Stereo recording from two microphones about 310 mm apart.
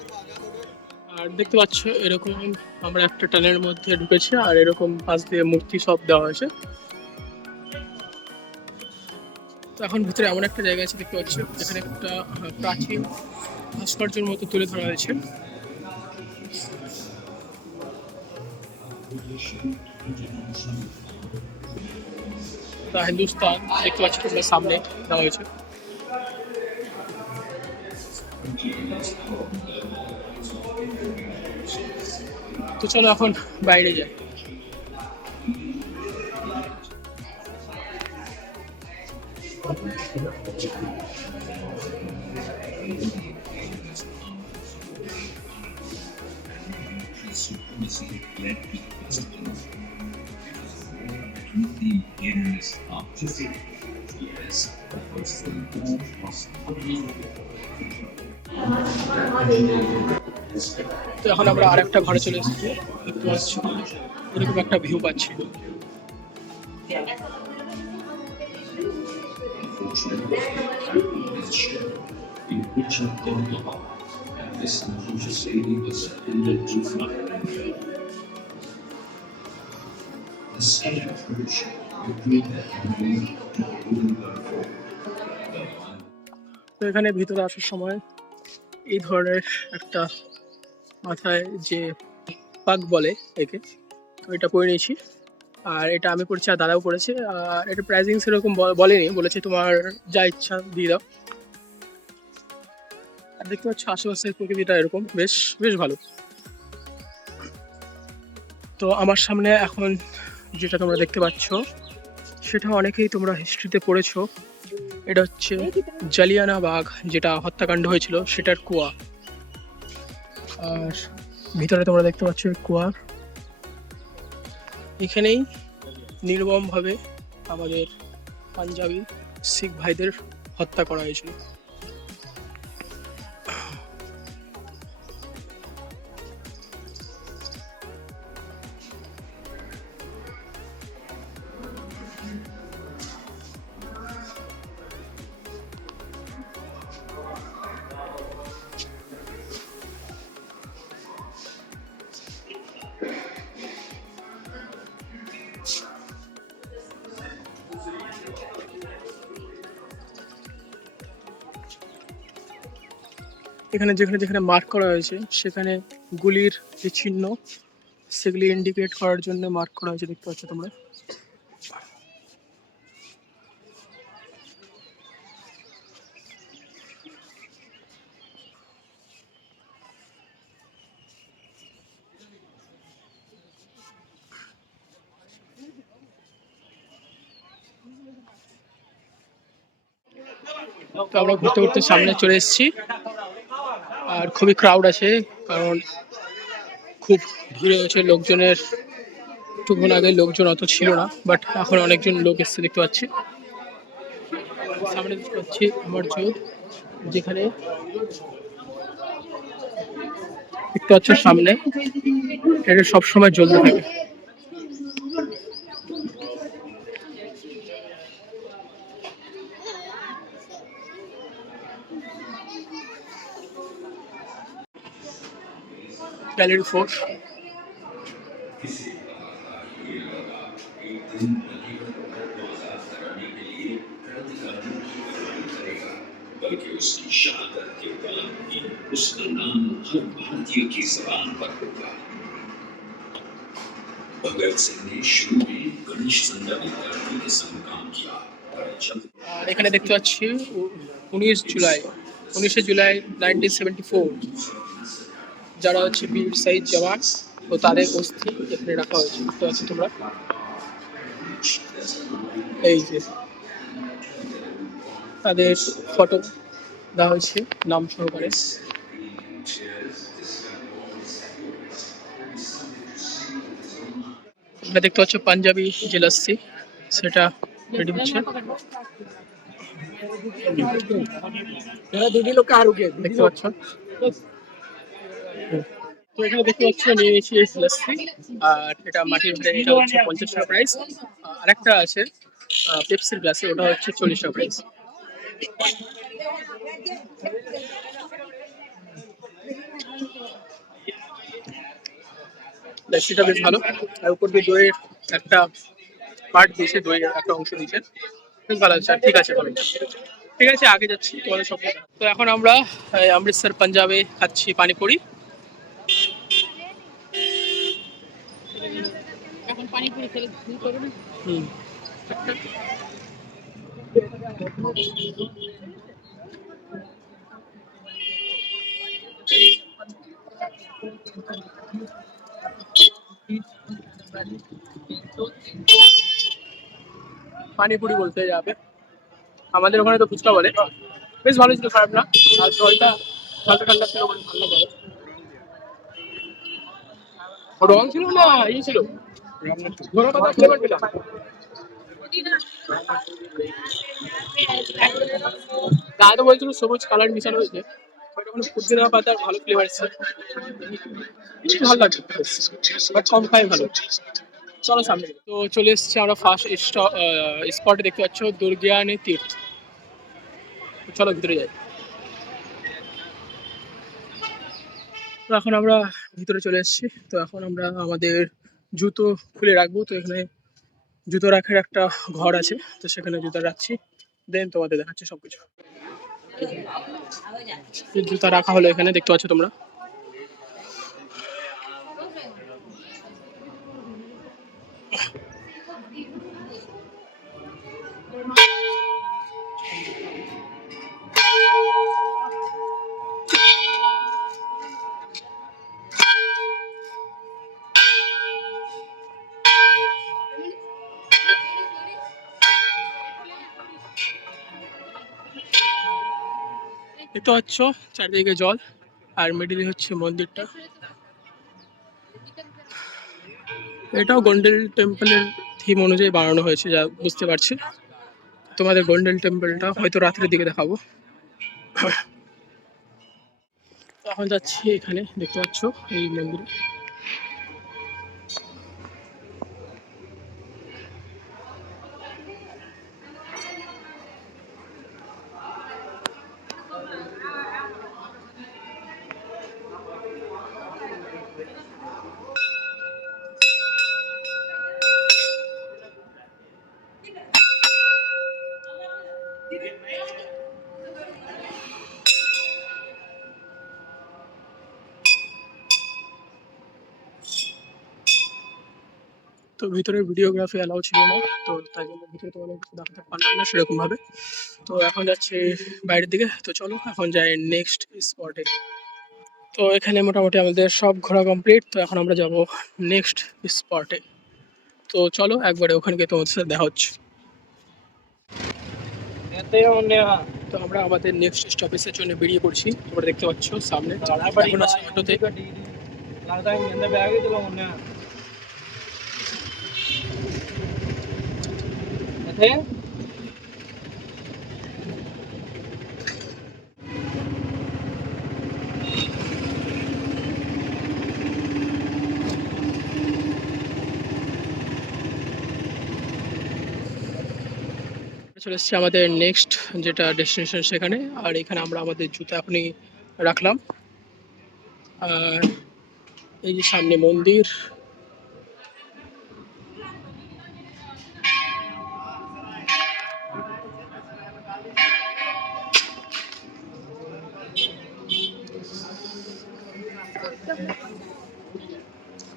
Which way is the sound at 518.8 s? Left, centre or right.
Centre.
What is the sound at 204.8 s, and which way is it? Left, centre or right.
A man's voice, centre.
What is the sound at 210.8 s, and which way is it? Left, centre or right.
A man's voice, centre.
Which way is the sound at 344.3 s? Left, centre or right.
Centre.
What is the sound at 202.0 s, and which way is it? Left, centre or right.
Speech, centre.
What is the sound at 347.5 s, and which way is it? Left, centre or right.
A man's voice, left.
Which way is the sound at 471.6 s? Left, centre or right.
Centre.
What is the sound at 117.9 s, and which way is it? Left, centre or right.
Speech, centre.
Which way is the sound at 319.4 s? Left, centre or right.
Left.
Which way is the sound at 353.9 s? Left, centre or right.
Left.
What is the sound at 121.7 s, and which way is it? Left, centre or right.
Speech, centre.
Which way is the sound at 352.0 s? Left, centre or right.
Left.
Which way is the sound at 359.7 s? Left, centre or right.
Left.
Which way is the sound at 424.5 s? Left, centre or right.
Centre.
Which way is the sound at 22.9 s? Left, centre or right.
Centre.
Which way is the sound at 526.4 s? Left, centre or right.
Centre.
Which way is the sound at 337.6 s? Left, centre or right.
Centre.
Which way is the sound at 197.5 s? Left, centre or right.
Centre.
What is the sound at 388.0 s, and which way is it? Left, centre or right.
Speech, centre.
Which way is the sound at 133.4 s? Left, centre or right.
Centre.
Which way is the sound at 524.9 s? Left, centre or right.
Centre.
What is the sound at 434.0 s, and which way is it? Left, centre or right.
Speech, centre.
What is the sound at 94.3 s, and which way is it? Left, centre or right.
Speech, centre.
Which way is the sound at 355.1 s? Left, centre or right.
Left.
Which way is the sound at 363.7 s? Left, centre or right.
Left.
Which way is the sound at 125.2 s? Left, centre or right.
Centre.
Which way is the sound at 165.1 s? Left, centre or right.
Centre.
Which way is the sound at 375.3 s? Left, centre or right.
Centre.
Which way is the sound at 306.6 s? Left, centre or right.
Centre.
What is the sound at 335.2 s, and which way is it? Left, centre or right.
Speech, centre.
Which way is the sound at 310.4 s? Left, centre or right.
Centre.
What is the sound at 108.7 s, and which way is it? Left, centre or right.
Speech, centre.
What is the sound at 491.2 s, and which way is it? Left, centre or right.
Speech, left.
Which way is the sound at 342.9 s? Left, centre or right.
Left.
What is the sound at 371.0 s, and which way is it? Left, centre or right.
Speech, centre.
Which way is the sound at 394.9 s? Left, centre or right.
Centre.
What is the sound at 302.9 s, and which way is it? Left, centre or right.
Speech, centre.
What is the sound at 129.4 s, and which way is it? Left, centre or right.
Speech, centre.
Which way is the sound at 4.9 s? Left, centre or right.
Centre.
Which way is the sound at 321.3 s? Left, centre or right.
Centre.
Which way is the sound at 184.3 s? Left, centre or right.
Centre.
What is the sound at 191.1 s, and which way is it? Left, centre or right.
A man's voice, centre.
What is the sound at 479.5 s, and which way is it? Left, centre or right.
Speech, centre.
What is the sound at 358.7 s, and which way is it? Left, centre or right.
Speech, left.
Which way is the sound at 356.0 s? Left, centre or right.
Centre.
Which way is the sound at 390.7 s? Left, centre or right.
Centre.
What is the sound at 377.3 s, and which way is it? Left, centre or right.
Speech, centre.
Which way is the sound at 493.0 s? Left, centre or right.
Centre.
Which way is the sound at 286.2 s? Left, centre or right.
Centre.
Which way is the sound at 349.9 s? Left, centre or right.
Left.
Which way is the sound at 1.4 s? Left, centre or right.
Centre.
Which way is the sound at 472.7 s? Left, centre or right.
Centre.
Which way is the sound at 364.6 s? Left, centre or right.
Centre.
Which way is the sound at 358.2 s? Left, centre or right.
Left.